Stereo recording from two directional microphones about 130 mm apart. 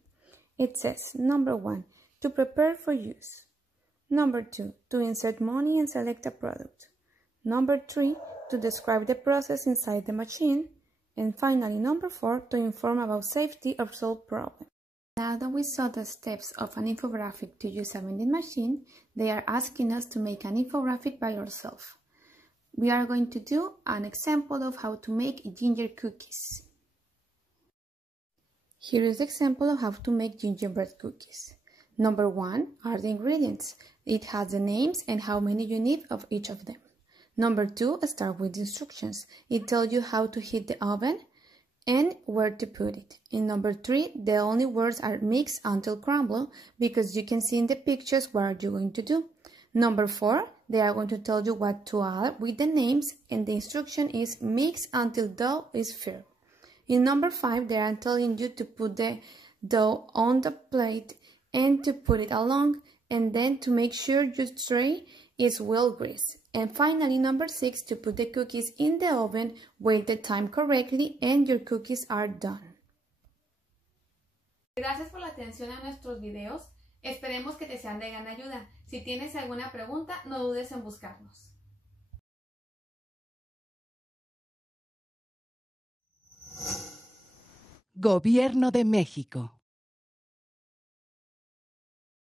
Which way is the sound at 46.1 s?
30° right (ahead or behind).